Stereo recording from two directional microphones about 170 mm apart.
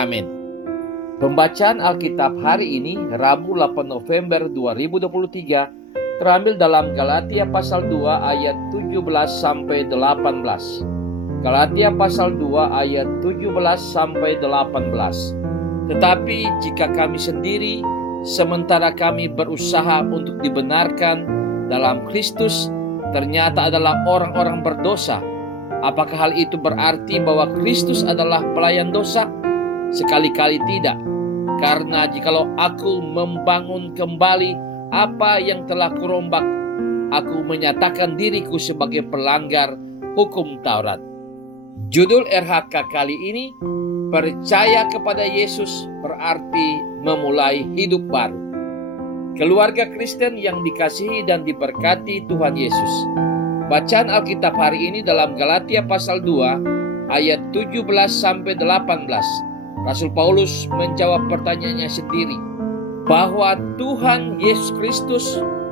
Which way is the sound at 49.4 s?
35° left (ahead or behind).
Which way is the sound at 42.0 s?
40° left (ahead or behind).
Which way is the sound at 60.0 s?
50° left (ahead or behind).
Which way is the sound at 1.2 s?
30° left (ahead or behind).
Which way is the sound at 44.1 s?
35° left (ahead or behind).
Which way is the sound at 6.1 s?
30° left (ahead or behind).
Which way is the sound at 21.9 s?
30° left (ahead or behind).